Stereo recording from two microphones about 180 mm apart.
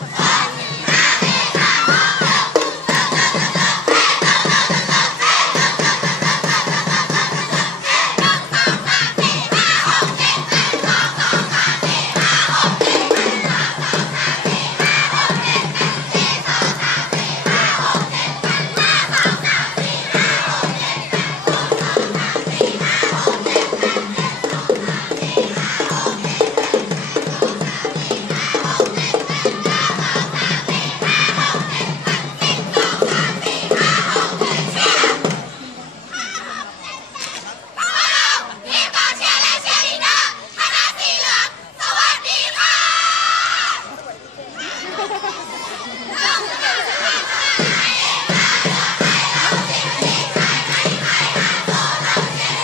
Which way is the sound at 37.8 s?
Centre (ahead or behind).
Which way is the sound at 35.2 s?
25° right (ahead or behind).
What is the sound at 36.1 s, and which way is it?
Honk, 5° right (ahead or behind).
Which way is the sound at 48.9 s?
10° right (ahead or behind).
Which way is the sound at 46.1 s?
Centre (ahead or behind).